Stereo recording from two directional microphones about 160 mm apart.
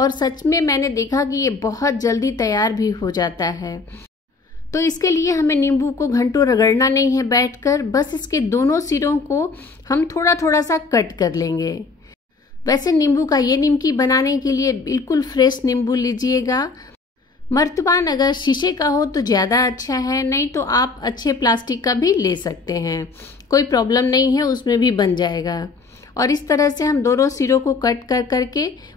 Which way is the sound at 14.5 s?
20° left (ahead or behind).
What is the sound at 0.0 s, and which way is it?
A woman's voice, 25° left (ahead or behind).